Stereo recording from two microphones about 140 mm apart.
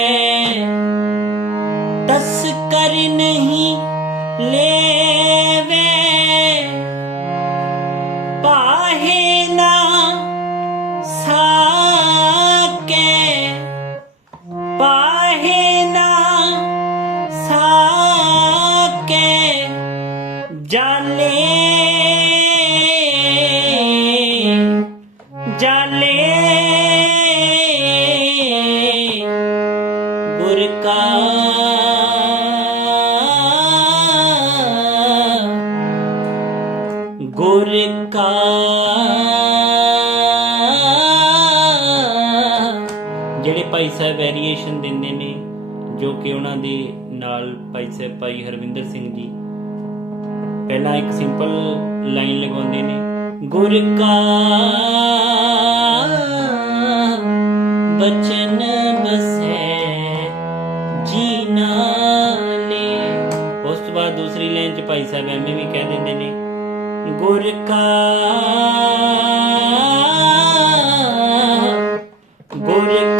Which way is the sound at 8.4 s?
55° right (ahead or behind).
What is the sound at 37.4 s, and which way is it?
Music, 45° right (ahead or behind).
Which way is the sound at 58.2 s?
50° right (ahead or behind).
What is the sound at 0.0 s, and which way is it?
Music, 55° right (ahead or behind).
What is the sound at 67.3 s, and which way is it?
Music, 55° right (ahead or behind).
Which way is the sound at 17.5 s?
55° right (ahead or behind).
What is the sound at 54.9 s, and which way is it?
Music, 50° right (ahead or behind).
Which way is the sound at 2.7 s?
50° right (ahead or behind).